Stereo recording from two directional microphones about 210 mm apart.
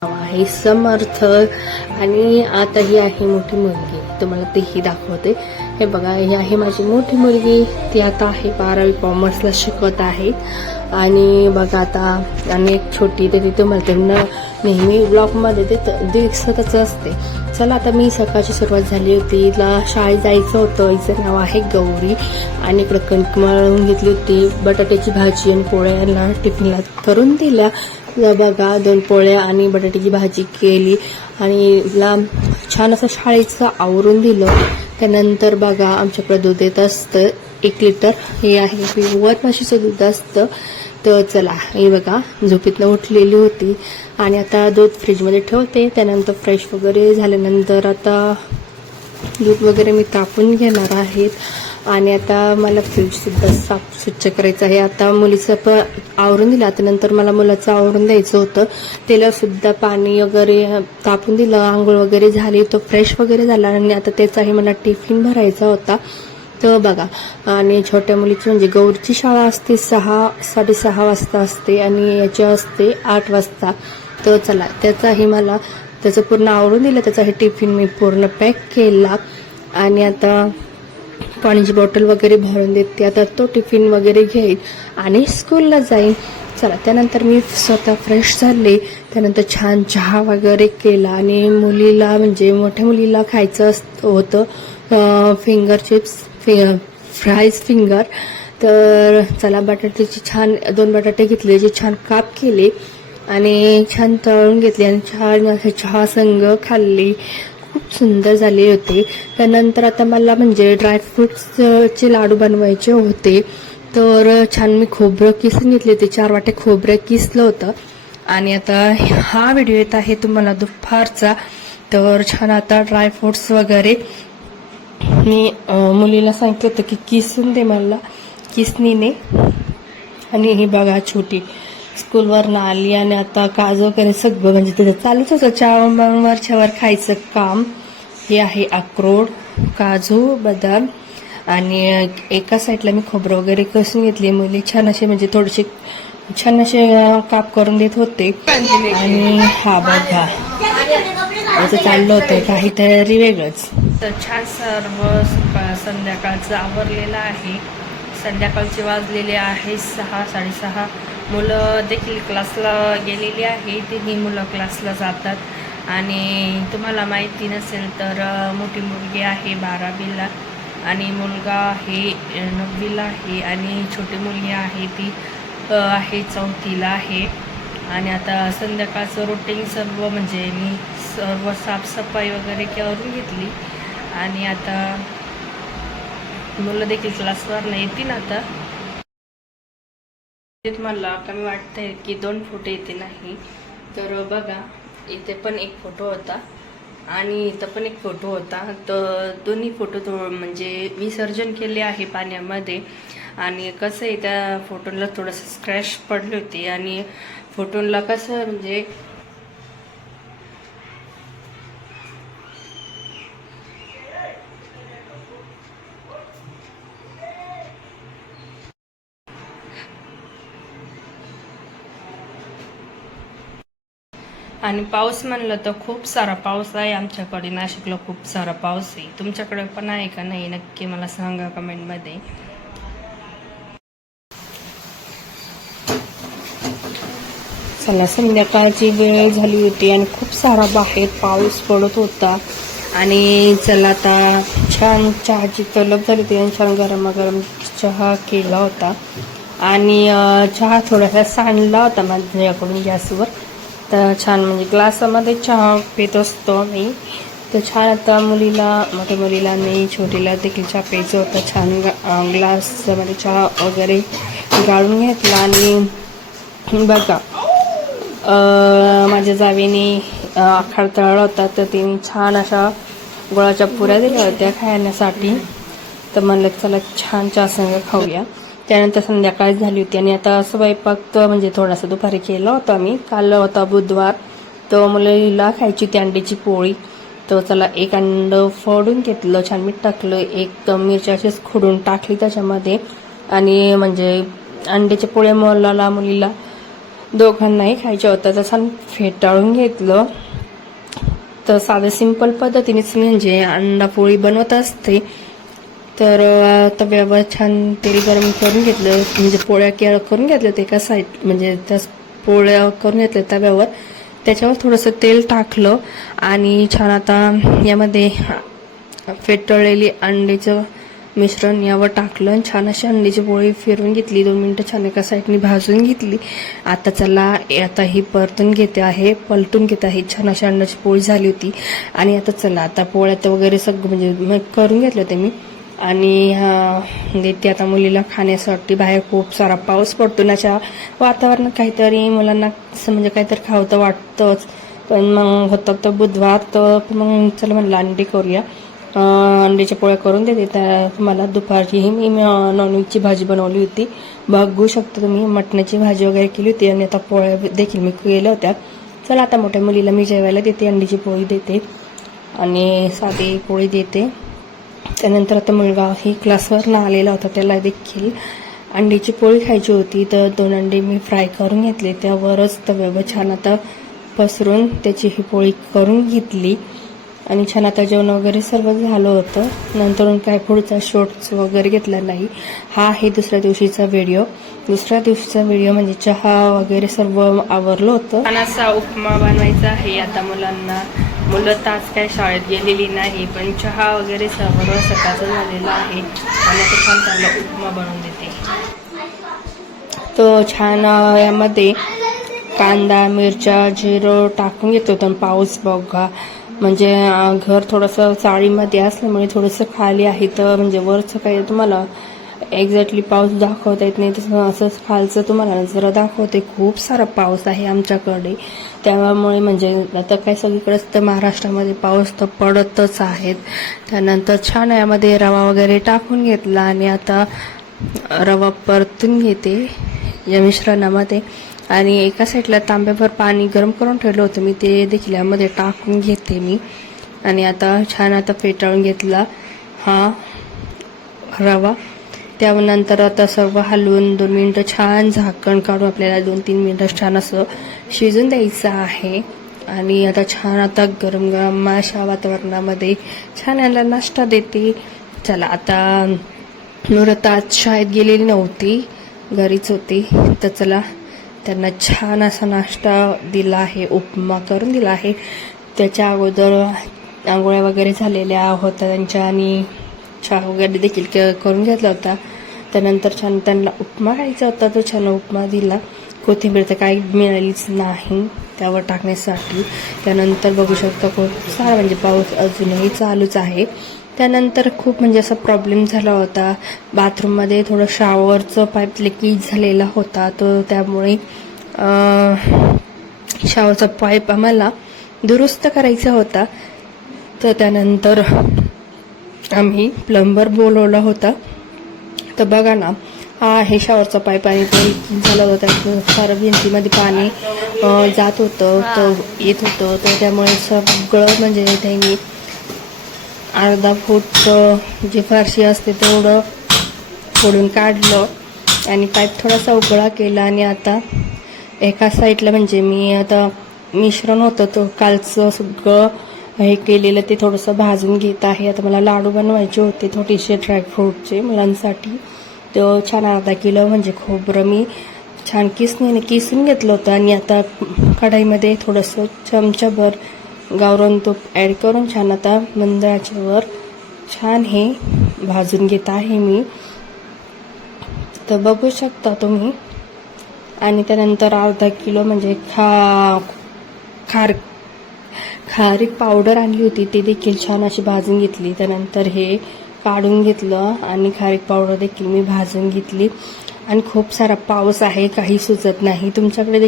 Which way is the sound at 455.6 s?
40° left (ahead or behind).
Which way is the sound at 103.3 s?
40° left (ahead or behind).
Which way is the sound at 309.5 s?
40° left (ahead or behind).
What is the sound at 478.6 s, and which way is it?
A woman's voice, 35° left (ahead or behind).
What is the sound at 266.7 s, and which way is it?
Speech, 20° left (ahead or behind).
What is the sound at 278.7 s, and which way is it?
Speech, 25° left (ahead or behind).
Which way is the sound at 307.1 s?
40° left (ahead or behind).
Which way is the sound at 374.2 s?
35° left (ahead or behind).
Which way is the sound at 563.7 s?
35° left (ahead or behind).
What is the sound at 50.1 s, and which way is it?
Speech, 35° left (ahead or behind).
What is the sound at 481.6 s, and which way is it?
A woman's voice, 35° left (ahead or behind).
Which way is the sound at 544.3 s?
35° left (ahead or behind).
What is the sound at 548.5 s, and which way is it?
A woman's voice, 30° left (ahead or behind).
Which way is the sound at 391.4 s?
5° right (ahead or behind).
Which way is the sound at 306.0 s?
40° left (ahead or behind).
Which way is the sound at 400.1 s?
30° left (ahead or behind).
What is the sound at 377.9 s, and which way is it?
Speech, 35° left (ahead or behind).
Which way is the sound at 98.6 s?
35° left (ahead or behind).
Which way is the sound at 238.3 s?
25° left (ahead or behind).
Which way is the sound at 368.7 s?
35° left (ahead or behind).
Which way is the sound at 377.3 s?
35° left (ahead or behind).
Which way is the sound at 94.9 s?
35° left (ahead or behind).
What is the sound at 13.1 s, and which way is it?
Speech, 20° left (ahead or behind).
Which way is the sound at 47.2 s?
30° left (ahead or behind).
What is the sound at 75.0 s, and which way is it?
Speech, 40° left (ahead or behind).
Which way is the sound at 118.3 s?
45° left (ahead or behind).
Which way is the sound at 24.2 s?
20° left (ahead or behind).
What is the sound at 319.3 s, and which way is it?
A woman's voice, 45° left (ahead or behind).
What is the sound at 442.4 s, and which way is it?
Speech, 35° left (ahead or behind).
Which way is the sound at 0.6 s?
20° left (ahead or behind).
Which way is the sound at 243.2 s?
35° left (ahead or behind).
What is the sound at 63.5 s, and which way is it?
Speech, 35° left (ahead or behind).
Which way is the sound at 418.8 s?
25° left (ahead or behind).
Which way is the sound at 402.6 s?
35° left (ahead or behind).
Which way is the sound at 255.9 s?
35° left (ahead or behind).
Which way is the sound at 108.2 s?
35° left (ahead or behind).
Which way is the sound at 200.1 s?
5° left (ahead or behind).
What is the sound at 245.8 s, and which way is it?
Speech, 25° left (ahead or behind).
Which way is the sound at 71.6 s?
30° left (ahead or behind).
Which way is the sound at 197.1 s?
15° left (ahead or behind).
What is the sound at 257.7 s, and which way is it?
Speech, 25° left (ahead or behind).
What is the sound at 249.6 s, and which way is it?
Speech, 30° left (ahead or behind).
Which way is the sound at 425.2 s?
50° left (ahead or behind).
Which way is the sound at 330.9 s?
45° left (ahead or behind).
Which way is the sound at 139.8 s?
40° left (ahead or behind).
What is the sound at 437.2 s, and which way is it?
Speech, 45° left (ahead or behind).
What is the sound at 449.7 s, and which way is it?
A woman's voice, 40° left (ahead or behind).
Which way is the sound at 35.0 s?
35° left (ahead or behind).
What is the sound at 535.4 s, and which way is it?
Speech, 35° left (ahead or behind).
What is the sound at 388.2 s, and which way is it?
Speech, centre (ahead or behind).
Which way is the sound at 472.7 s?
30° left (ahead or behind).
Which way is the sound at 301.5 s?
25° left (ahead or behind).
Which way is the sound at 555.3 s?
30° left (ahead or behind).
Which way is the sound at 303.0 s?
45° left (ahead or behind).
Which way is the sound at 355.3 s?
35° left (ahead or behind).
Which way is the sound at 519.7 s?
40° left (ahead or behind).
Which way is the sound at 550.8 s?
30° left (ahead or behind).